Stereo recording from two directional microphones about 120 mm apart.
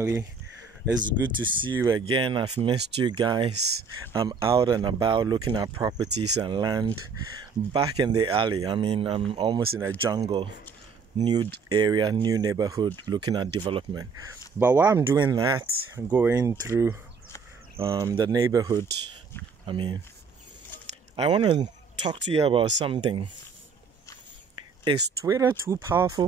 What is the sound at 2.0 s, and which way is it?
Speech, 40° right (ahead or behind).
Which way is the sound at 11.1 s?
35° right (ahead or behind).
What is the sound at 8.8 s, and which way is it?
Speech, 50° right (ahead or behind).